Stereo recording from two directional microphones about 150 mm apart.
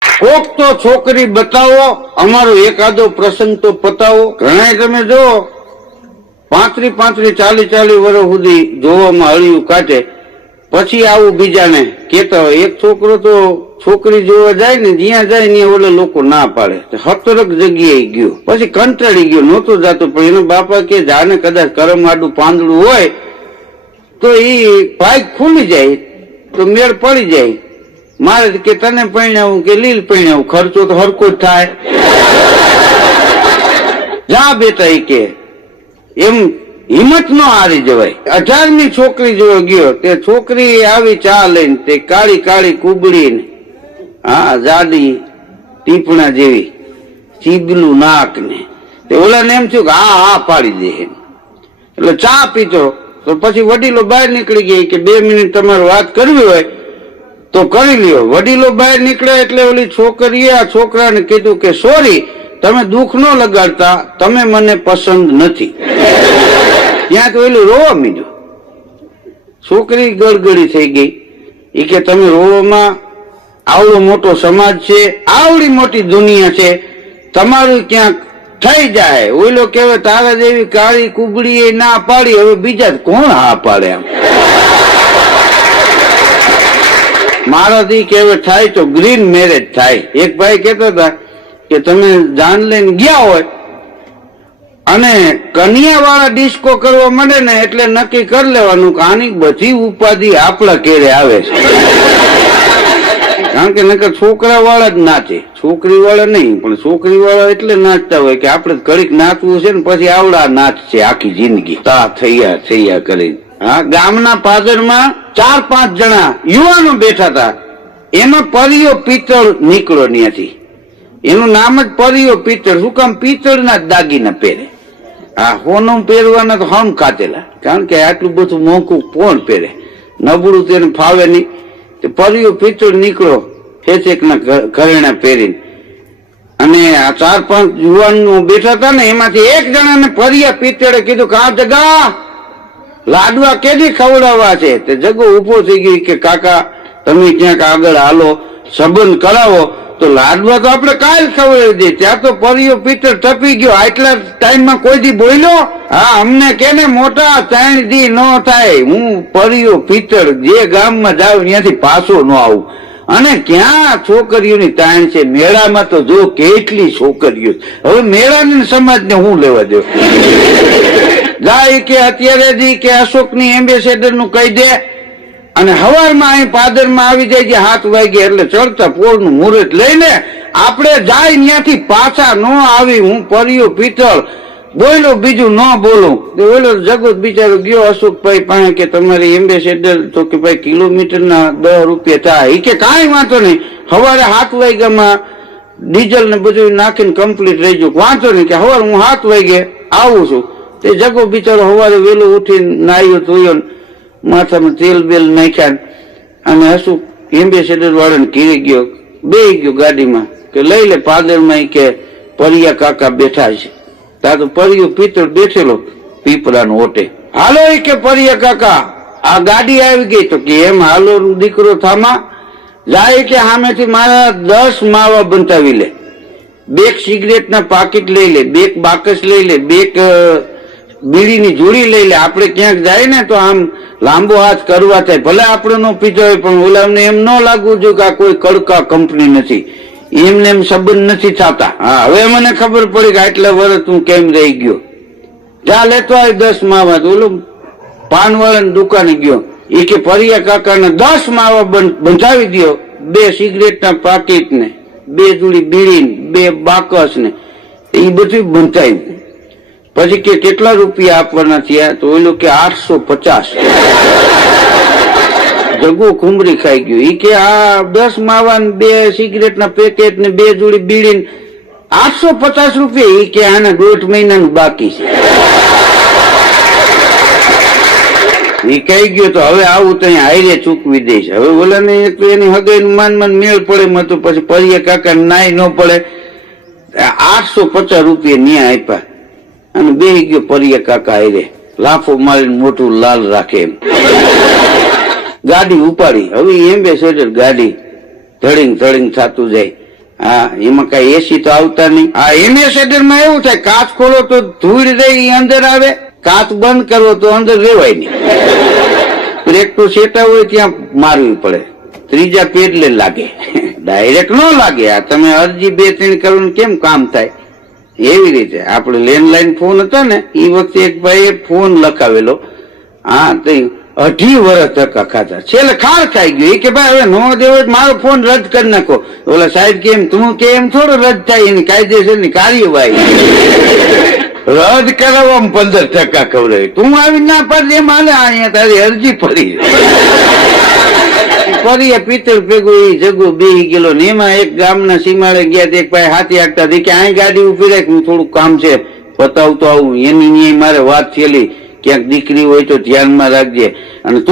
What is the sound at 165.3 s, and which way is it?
A man's voice, 35° right (ahead or behind).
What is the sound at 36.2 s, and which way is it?
A man's voice, 30° right (ahead or behind).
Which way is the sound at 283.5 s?
30° right (ahead or behind).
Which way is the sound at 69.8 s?
35° right (ahead or behind).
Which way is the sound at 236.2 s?
35° right (ahead or behind).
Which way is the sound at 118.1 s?
35° right (ahead or behind).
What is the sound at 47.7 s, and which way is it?
A man's voice, 35° right (ahead or behind).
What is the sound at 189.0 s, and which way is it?
A man's voice, 30° right (ahead or behind).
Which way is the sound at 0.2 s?
35° right (ahead or behind).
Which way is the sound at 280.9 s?
35° right (ahead or behind).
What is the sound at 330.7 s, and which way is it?
A man's voice, 35° right (ahead or behind).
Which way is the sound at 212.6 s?
35° right (ahead or behind).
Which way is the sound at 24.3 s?
30° right (ahead or behind).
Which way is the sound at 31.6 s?
35° right (ahead or behind).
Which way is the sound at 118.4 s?
35° right (ahead or behind).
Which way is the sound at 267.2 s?
35° right (ahead or behind).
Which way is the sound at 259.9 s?
30° right (ahead or behind).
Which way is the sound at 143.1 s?
35° right (ahead or behind).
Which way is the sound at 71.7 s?
35° right (ahead or behind).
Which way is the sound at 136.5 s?
35° right (ahead or behind).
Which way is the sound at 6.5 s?
35° right (ahead or behind).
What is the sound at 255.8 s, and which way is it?
A man's voice, 30° right (ahead or behind).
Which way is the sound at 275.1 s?
35° right (ahead or behind).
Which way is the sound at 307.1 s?
35° right (ahead or behind).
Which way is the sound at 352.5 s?
35° right (ahead or behind).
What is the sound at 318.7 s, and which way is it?
A man's voice, 35° right (ahead or behind).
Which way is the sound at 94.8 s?
35° right (ahead or behind).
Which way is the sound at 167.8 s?
35° right (ahead or behind).